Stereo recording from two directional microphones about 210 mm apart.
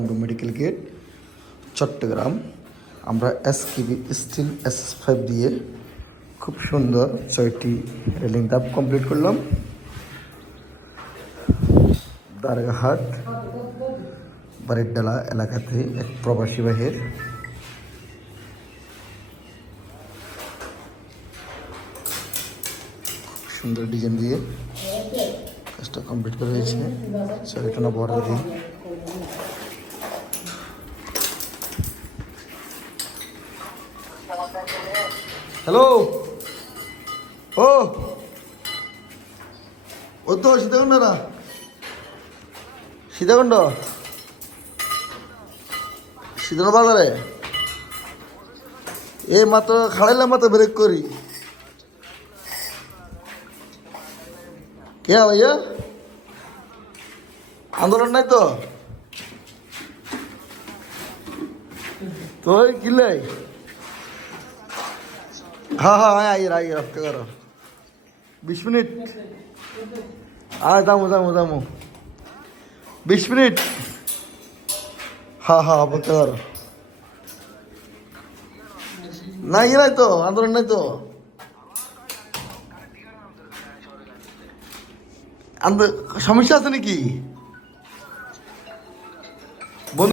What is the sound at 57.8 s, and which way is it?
A man's voice, 5° right (ahead or behind).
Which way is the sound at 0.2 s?
Centre (ahead or behind).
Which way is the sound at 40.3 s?
20° left (ahead or behind).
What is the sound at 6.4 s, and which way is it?
A man's voice, 10° left (ahead or behind).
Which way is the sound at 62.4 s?
10° right (ahead or behind).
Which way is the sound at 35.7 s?
5° right (ahead or behind).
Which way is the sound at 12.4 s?
10° left (ahead or behind).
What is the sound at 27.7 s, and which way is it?
A man's voice, 15° left (ahead or behind).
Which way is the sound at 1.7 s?
Centre (ahead or behind).